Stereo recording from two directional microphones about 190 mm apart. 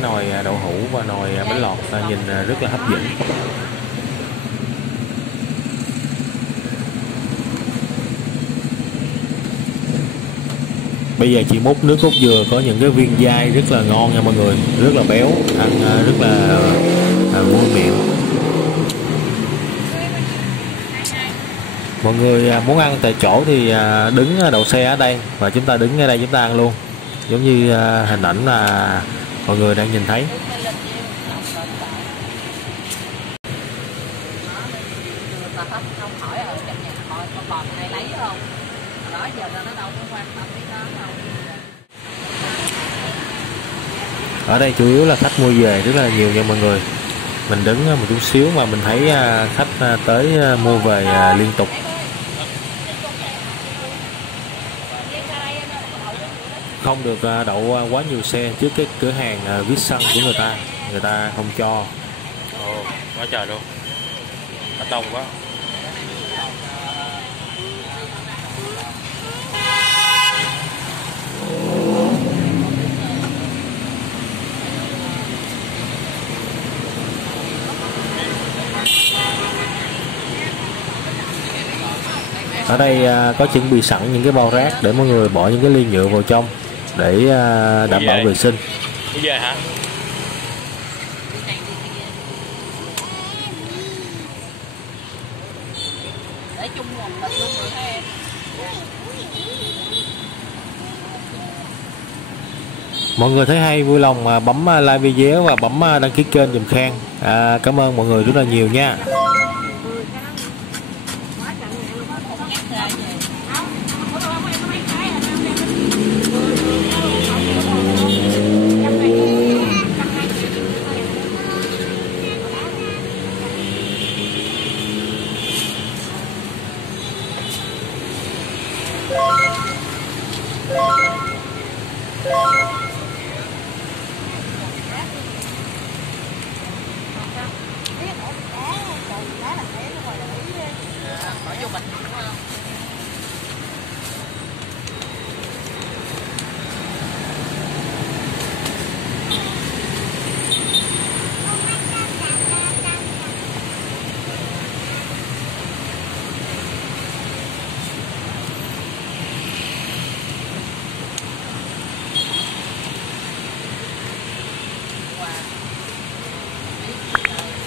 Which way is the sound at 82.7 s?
45° left (ahead or behind).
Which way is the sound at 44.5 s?
45° left (ahead or behind).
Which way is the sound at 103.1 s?
40° left (ahead or behind).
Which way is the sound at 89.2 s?
5° right (ahead or behind).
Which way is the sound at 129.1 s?
Centre (ahead or behind).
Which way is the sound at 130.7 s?
Centre (ahead or behind).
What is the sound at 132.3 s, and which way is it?
Music, centre (ahead or behind).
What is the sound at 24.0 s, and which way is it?
Speech, 45° left (ahead or behind).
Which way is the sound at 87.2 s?
45° left (ahead or behind).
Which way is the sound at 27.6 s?
40° left (ahead or behind).